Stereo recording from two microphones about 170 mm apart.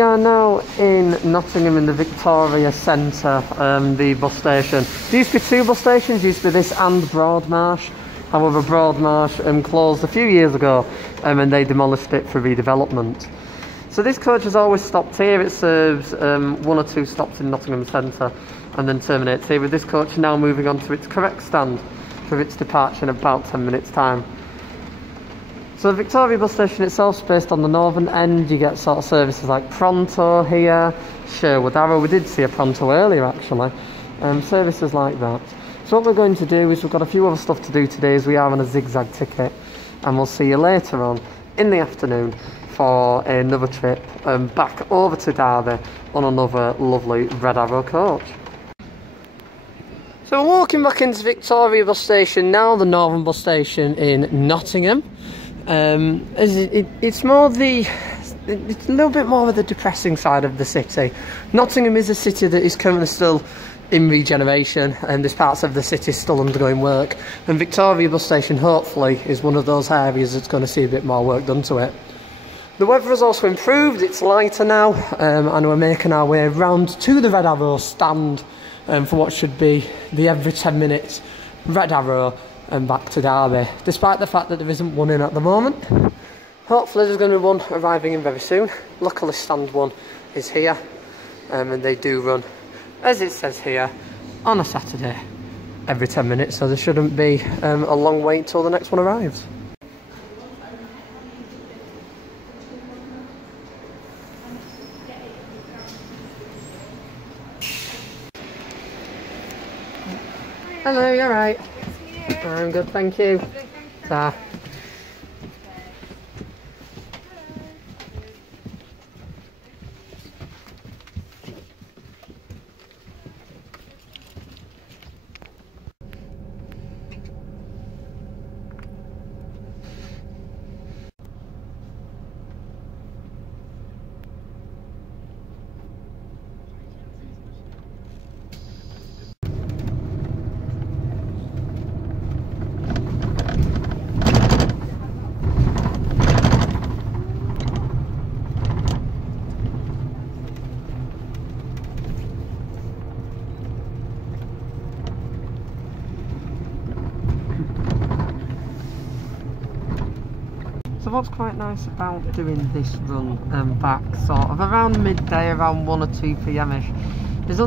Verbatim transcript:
We are now in Nottingham in the Victoria Centre, um, the bus station. There used to be two bus stations, used to be this and Broadmarsh. However, Broadmarsh um, closed a few years ago um, and they demolished it for redevelopment. So this coach has always stopped here. It serves um, one or two stops in Nottingham Centre and then terminates here, with this coach now moving on to its correct stand for its departure in about ten minutes time. So the Victoria bus station itself is based on the northern end. You get sort of services like Pronto here, Sherwood Arrow. We did see a Pronto earlier actually. Um, services like that. So what we're going to do is we've got a few other stuff to do today as we are on a zigzag ticket, and we'll see you later on in the afternoon for another trip um, back over to Derby on another lovely Red Arrow coach. So we're walking back into Victoria bus station now, the northern bus station in Nottingham. Um, it, it, it's more the, it's a little bit more of the depressing side of the city. Nottingham is a city that is currently still in regeneration, and there's parts of the city still undergoing work, and Victoria bus station hopefully is one of those areas that's going to see a bit more work done to it. The weather has also improved, it's lighter now, um, and we're making our way round to the Red Arrow stand um, for what should be the every ten minutes Red Arrow and back to Derby, despite the fact that there isn't one in at the moment. Hopefully there's going to be one arriving in very soon. Luckily stand one is here, um, and they do run, as it says here, on a Saturday every ten minutes, so there shouldn't be um, a long wait till the next one arrives. Hello, you alright? I'm good, thank you. Ta. What's quite nice about doing this run um, back sort of around midday, around one or two p m ish, is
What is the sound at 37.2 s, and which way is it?
Speech, 20° left (ahead or behind).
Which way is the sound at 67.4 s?
Centre (ahead or behind).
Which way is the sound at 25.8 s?
15° left (ahead or behind).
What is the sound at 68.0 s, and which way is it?
Speech, 20° left (ahead or behind).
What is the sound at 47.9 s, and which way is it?
A woman's voice, 5° left (ahead or behind).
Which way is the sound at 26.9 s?
30° left (ahead or behind).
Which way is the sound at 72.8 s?
20° left (ahead or behind).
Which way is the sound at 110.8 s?
10° left (ahead or behind).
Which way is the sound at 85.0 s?
20° left (ahead or behind).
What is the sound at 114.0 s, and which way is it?
Speech, 10° left (ahead or behind).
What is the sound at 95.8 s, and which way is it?
Speech, 15° left (ahead or behind).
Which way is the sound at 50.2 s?
15° left (ahead or behind).